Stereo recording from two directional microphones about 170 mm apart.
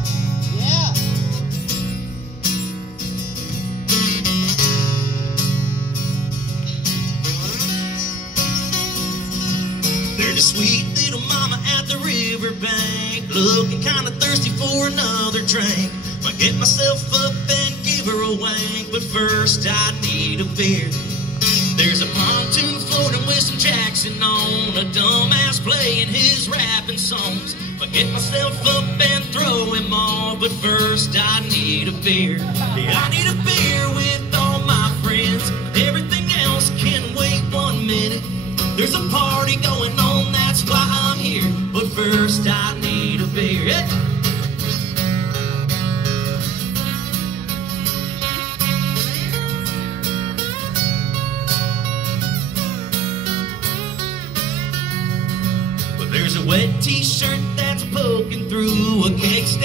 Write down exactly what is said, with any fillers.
There's a sweet little mama at the riverbank, looking kind of thirsty for another drink. Might get myself up and give her a wank, but first I need a beer. There's a pontoon floating with some Jackson on, a dumbass playing his rapping songs. Might get myself up and throw him off, but first I need a beer. Yeah, I need a beer with all my friends. Everything else can wait one minute. There's a party going on, that's why I'm here. But first I need a beer. Yeah. Well, there's a wet t-shirt that's poking through a cake stand.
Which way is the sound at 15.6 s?
60° left (ahead or behind).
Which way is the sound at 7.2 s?
55° left (ahead or behind).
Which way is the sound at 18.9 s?
55° left (ahead or behind).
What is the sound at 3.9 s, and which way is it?
Music, 50° left (ahead or behind).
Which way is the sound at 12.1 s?
55° left (ahead or behind).